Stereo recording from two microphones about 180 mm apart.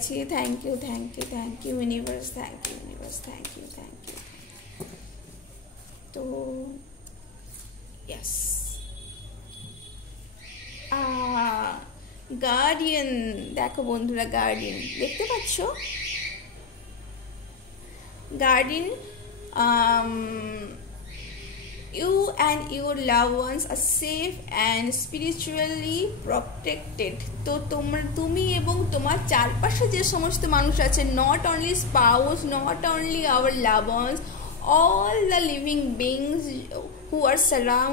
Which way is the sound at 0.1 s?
50° left (ahead or behind).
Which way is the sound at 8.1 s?
55° left (ahead or behind).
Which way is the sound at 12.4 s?
55° left (ahead or behind).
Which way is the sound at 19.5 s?
55° left (ahead or behind).